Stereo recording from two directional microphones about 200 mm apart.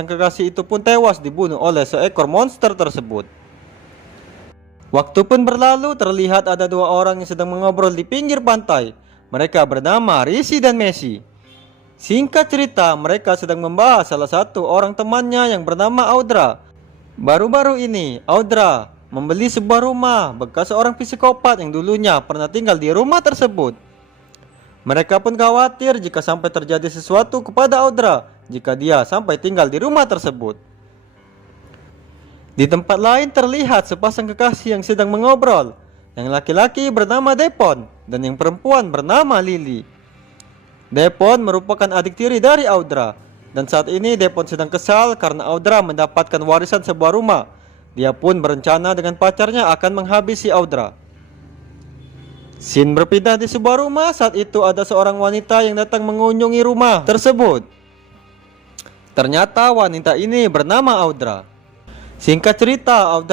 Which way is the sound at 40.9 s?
30° right (ahead or behind).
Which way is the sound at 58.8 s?
30° right (ahead or behind).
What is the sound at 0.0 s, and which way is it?
Speech, 30° right (ahead or behind).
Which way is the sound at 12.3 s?
30° right (ahead or behind).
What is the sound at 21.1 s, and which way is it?
A man's voice, 25° right (ahead or behind).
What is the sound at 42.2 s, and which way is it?
A man's voice, 30° right (ahead or behind).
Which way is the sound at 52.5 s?
35° right (ahead or behind).